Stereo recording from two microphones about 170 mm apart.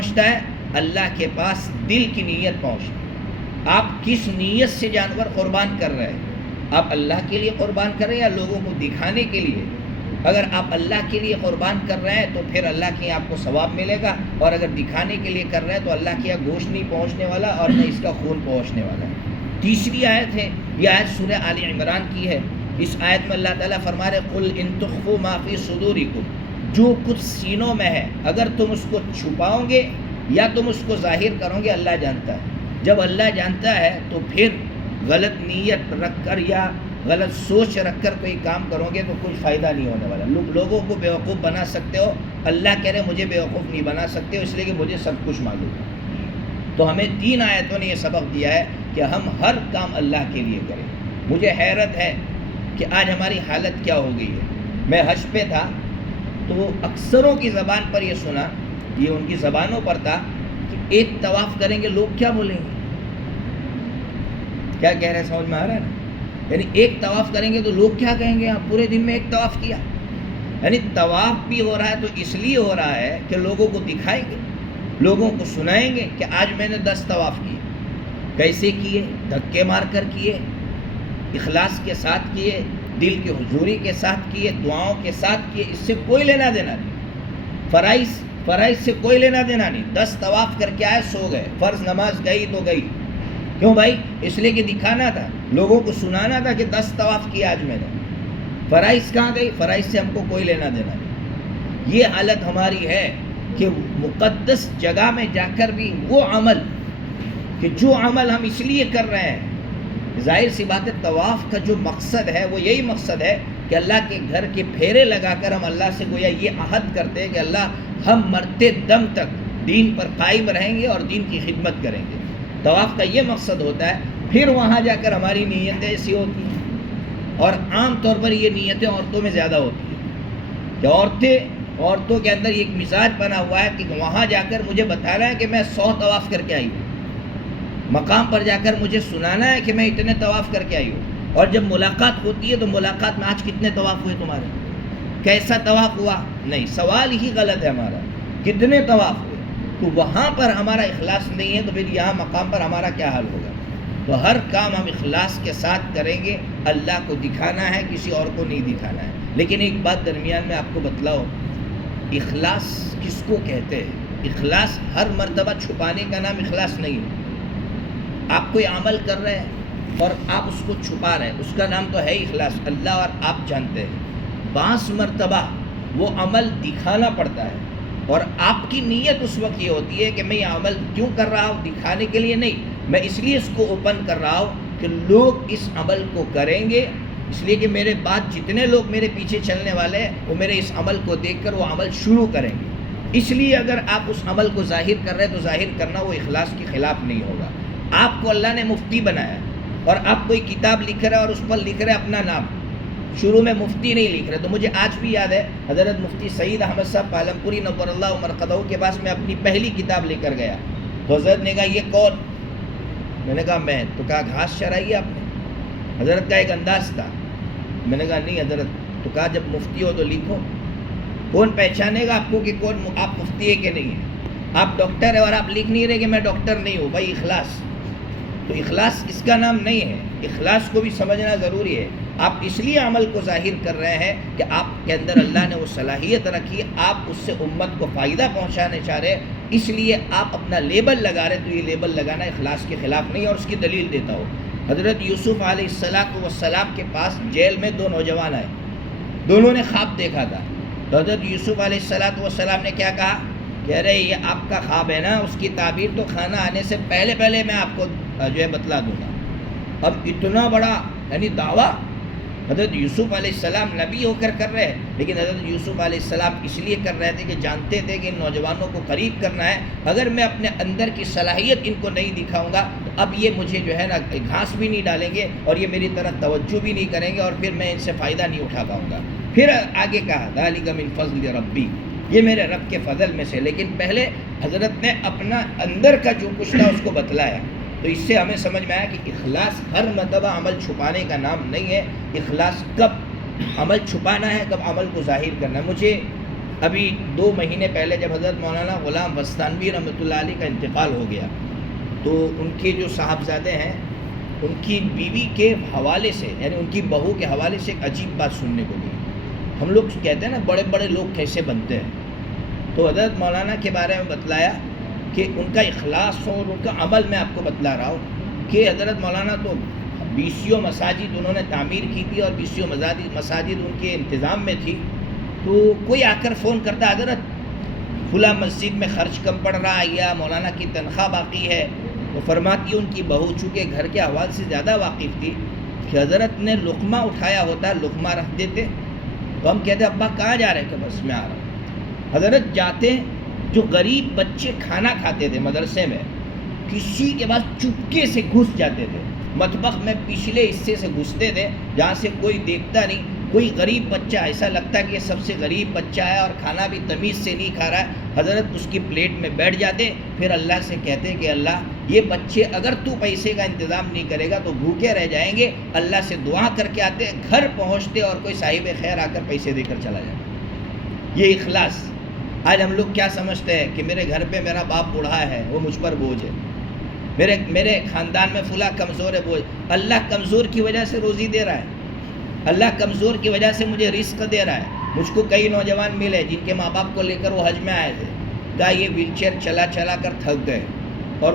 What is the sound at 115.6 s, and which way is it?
A man's voice, 55° left (ahead or behind).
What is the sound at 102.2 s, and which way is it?
Speech, 55° left (ahead or behind).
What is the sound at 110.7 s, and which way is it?
Speech, 55° left (ahead or behind).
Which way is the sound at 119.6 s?
55° left (ahead or behind).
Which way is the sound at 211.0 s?
50° left (ahead or behind).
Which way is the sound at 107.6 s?
55° left (ahead or behind).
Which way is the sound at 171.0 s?
55° left (ahead or behind).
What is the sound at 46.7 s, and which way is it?
A man's voice, 55° left (ahead or behind).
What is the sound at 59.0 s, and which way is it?
A man's voice, 55° left (ahead or behind).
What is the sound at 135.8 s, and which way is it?
A man's voice, 55° left (ahead or behind).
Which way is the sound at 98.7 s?
55° left (ahead or behind).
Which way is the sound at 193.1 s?
55° left (ahead or behind).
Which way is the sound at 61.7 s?
55° left (ahead or behind).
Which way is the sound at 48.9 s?
55° left (ahead or behind).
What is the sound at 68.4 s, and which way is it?
Speech, 10° left (ahead or behind).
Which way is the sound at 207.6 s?
50° left (ahead or behind).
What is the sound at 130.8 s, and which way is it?
A man's voice, 60° left (ahead or behind).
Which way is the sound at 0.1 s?
55° left (ahead or behind).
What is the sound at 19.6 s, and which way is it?
A man's voice, 60° left (ahead or behind).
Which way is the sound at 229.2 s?
55° left (ahead or behind).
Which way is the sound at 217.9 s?
55° left (ahead or behind).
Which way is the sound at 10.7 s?
55° left (ahead or behind).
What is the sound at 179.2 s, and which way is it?
A man's voice, 50° left (ahead or behind).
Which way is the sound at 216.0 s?
50° left (ahead or behind).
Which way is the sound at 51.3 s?
55° left (ahead or behind).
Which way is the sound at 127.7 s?
55° left (ahead or behind).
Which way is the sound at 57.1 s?
55° left (ahead or behind).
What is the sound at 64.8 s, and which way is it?
A man's voice, 55° left (ahead or behind).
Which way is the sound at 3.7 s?
55° left (ahead or behind).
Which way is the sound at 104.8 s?
55° left (ahead or behind).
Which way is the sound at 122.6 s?
55° left (ahead or behind).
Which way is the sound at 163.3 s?
60° left (ahead or behind).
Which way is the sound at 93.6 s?
55° left (ahead or behind).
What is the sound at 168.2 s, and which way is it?
A man's voice, 55° left (ahead or behind).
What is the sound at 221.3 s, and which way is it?
A man's voice, 50° left (ahead or behind).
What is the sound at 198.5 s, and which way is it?
A man's voice, 50° left (ahead or behind).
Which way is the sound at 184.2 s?
50° left (ahead or behind).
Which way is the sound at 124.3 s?
55° left (ahead or behind).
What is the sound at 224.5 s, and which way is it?
A man's voice, 55° left (ahead or behind).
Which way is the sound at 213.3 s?
50° left (ahead or behind).